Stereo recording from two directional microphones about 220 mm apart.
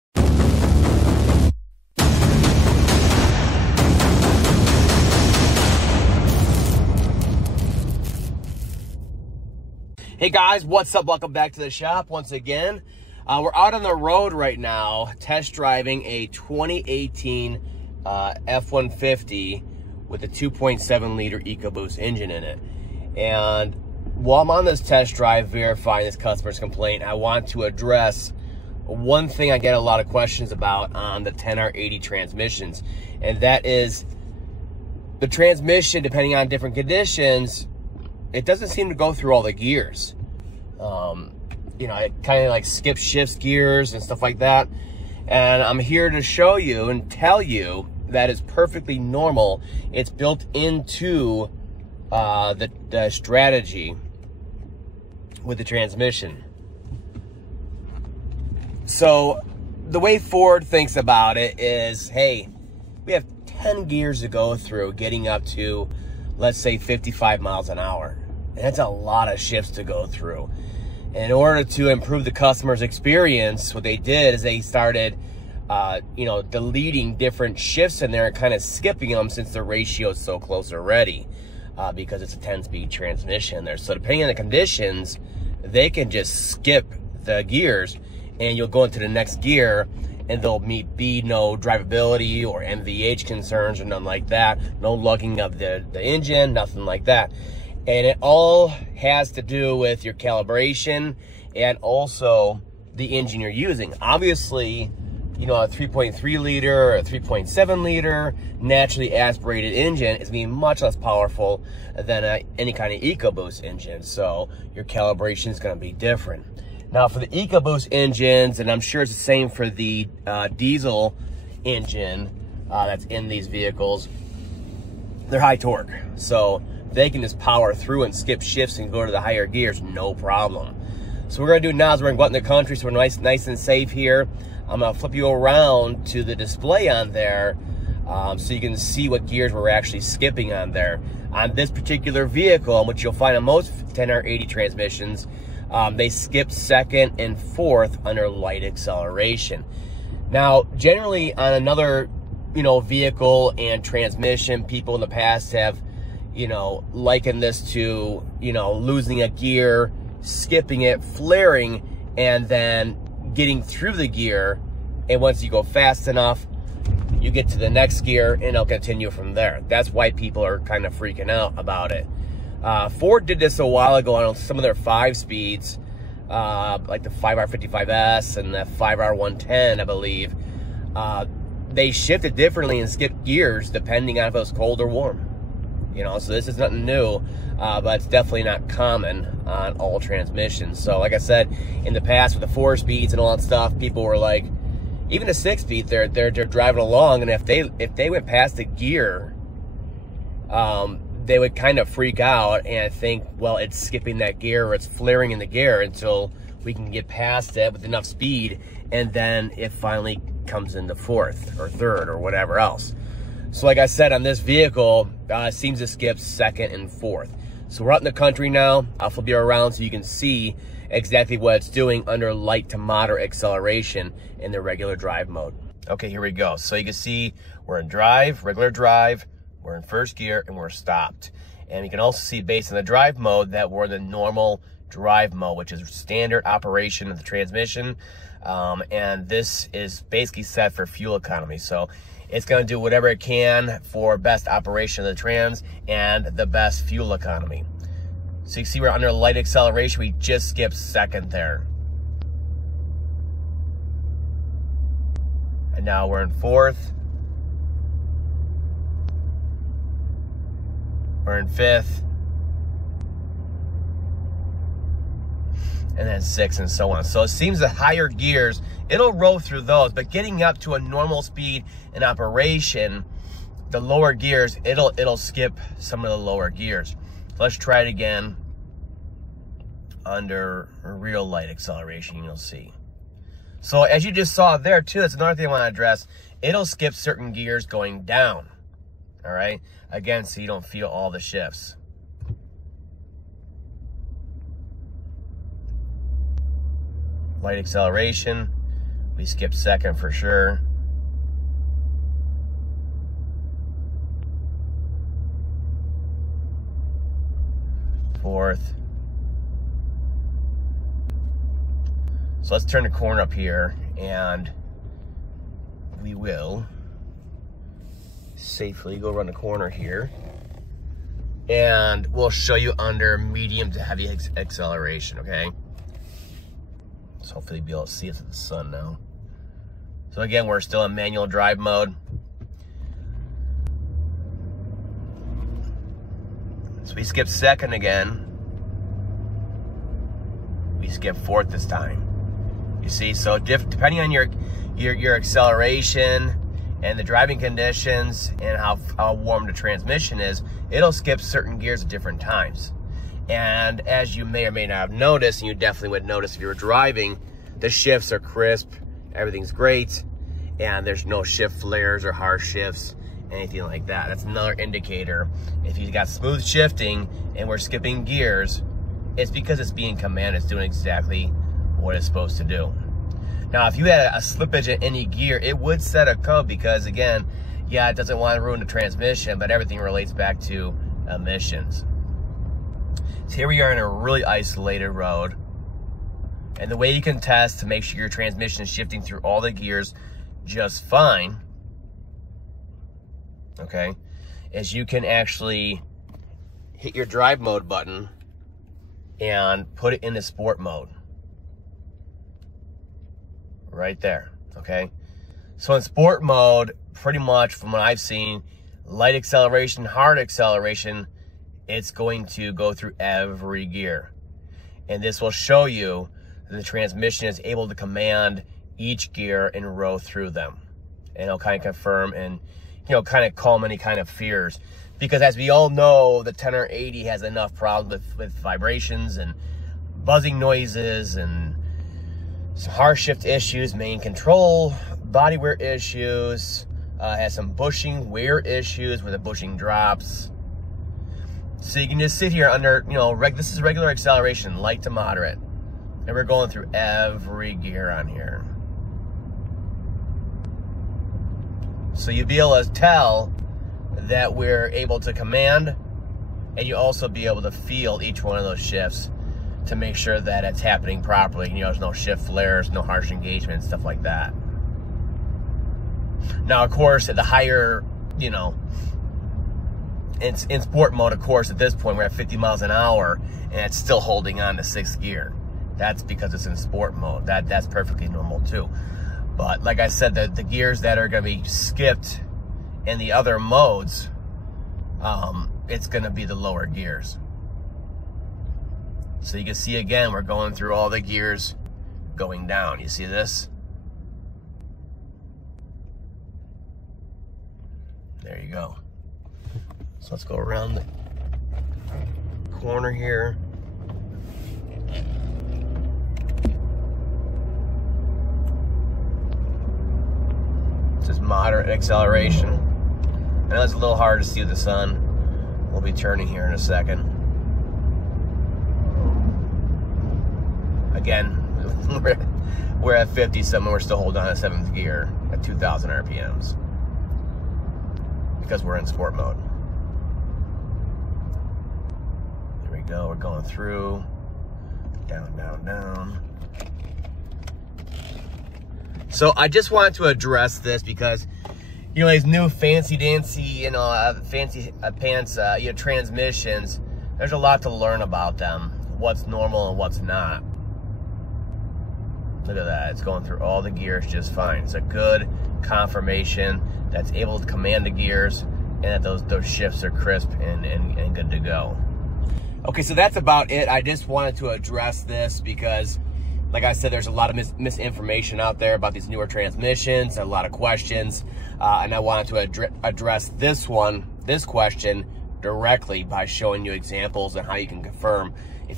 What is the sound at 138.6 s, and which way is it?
Speech, 15° left (ahead or behind).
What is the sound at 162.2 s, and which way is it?
Speech, 15° left (ahead or behind).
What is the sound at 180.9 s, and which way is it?
Speech, 10° left (ahead or behind).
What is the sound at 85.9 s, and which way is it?
Speech, 15° left (ahead or behind).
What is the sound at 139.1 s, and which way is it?
Speech, 10° left (ahead or behind).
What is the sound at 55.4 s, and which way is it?
Speech, 10° left (ahead or behind).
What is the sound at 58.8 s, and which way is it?
Speech, 10° left (ahead or behind).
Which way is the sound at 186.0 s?
15° left (ahead or behind).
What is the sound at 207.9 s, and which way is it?
Speech, 15° left (ahead or behind).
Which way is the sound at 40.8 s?
20° left (ahead or behind).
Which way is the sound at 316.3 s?
5° right (ahead or behind).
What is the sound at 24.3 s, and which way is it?
Speech, 15° left (ahead or behind).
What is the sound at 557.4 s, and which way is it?
Speech, 10° right (ahead or behind).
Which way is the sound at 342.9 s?
5° right (ahead or behind).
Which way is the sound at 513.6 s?
5° right (ahead or behind).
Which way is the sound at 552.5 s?
10° right (ahead or behind).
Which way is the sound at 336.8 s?
5° right (ahead or behind).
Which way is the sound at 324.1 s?
15° right (ahead or behind).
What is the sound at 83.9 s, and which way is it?
Speech, 15° left (ahead or behind).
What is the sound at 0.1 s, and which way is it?
Music, centre (ahead or behind).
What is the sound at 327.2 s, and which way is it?
Speech, 5° right (ahead or behind).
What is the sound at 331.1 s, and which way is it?
Speech, 5° right (ahead or behind).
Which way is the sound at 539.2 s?
5° right (ahead or behind).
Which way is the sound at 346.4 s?
5° right (ahead or behind).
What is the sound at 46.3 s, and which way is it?
Speech, 10° left (ahead or behind).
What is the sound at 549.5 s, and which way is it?
Speech, 5° right (ahead or behind).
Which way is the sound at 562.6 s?
10° left (ahead or behind).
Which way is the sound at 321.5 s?
15° right (ahead or behind).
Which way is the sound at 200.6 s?
10° left (ahead or behind).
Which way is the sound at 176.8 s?
10° left (ahead or behind).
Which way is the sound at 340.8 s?
5° right (ahead or behind).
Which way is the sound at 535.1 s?
5° right (ahead or behind).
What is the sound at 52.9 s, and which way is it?
Speech, 15° left (ahead or behind).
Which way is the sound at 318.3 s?
10° right (ahead or behind).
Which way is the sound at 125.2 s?
10° left (ahead or behind).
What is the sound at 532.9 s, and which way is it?
Speech, 5° right (ahead or behind).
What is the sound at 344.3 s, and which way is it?
Speech, 5° right (ahead or behind).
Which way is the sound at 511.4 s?
Centre (ahead or behind).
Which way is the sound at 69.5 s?
15° left (ahead or behind).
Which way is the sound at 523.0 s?
5° right (ahead or behind).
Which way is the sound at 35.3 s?
15° left (ahead or behind).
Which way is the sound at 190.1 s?
10° left (ahead or behind).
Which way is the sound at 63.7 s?
15° left (ahead or behind).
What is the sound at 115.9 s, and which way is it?
Speech, 10° left (ahead or behind).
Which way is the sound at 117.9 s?
10° left (ahead or behind).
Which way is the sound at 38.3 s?
10° left (ahead or behind).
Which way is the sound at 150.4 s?
15° left (ahead or behind).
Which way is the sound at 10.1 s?
10° left (ahead or behind).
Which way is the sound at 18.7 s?
10° left (ahead or behind).